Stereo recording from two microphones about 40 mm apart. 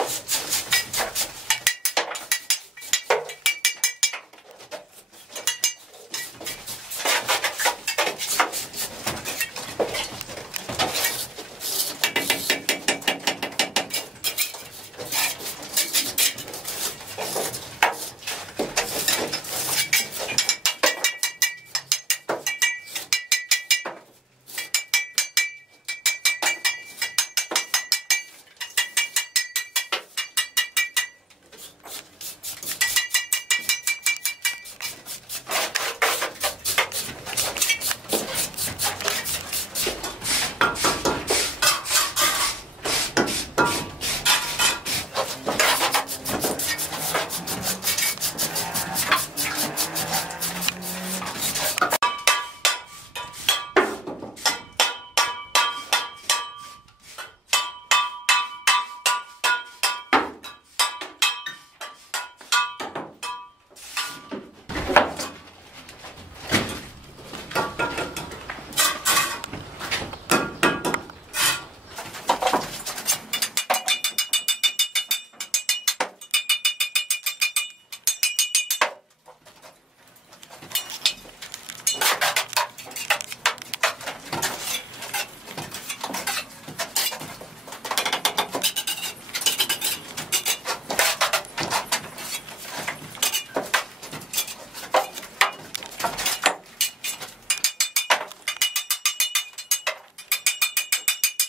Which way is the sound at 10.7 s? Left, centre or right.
Centre.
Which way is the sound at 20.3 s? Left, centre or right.
Centre.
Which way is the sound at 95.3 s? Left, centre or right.
Centre.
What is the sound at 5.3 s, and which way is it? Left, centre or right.
Dishes, centre.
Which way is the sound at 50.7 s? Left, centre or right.
Centre.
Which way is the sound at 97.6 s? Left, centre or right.
Centre.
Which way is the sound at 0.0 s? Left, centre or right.
Centre.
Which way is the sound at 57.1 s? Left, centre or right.
Centre.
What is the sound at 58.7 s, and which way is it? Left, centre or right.
Cowbell, centre.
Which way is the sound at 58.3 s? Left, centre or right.
Centre.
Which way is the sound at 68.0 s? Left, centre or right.
Centre.